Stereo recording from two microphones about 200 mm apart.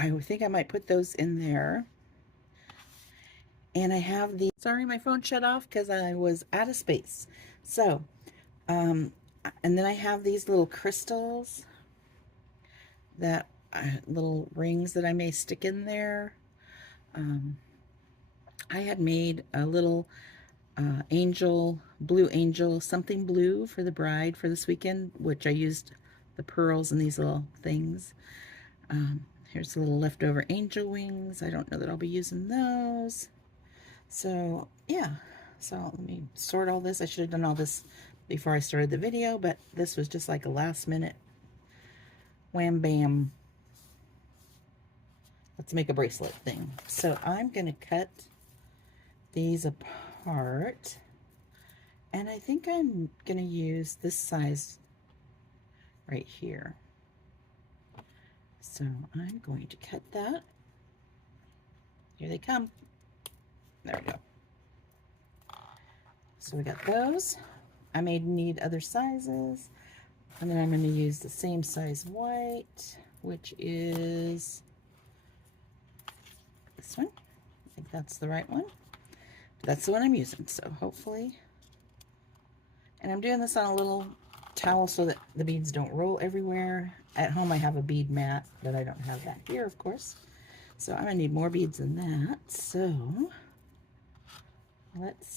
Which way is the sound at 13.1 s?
60° left (ahead or behind).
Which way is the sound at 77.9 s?
55° left (ahead or behind).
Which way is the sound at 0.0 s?
60° left (ahead or behind).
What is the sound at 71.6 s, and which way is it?
Speech, 50° left (ahead or behind).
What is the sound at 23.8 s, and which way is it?
Speech, 60° left (ahead or behind).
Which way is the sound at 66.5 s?
50° left (ahead or behind).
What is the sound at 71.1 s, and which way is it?
Speech, 50° left (ahead or behind).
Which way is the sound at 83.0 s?
50° left (ahead or behind).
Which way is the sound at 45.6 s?
55° left (ahead or behind).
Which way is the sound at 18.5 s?
60° left (ahead or behind).